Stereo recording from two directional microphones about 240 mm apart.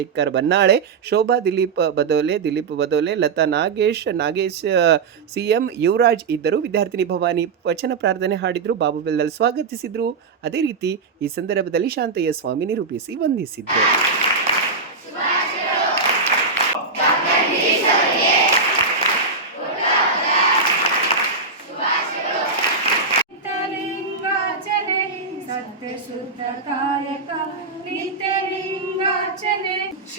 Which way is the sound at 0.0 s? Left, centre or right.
Right.